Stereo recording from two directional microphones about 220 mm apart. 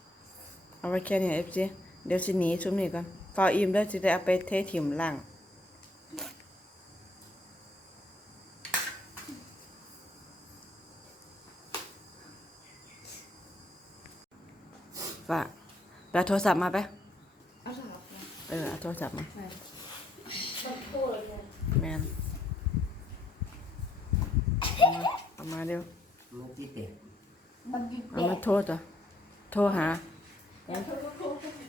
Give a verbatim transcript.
เอาไว้แค่นี้เอฟซีเดี๋ยวสิหนีชุบนี่ก่อนฟาวอิ่มแล้วสิได้เอาไปเทถิ่มล่างฝากไปโทรศัพท์มาไปเอาโทรศัพท์มาเออเอาโทรศัพท์มาแมนเอามาเร็วเอามาโทรจ้ะโทรหา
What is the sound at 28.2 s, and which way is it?
Speech, 10° left (ahead or behind).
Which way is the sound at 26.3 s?
10° right (ahead or behind).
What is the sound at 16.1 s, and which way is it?
A woman's voice, 5° left (ahead or behind).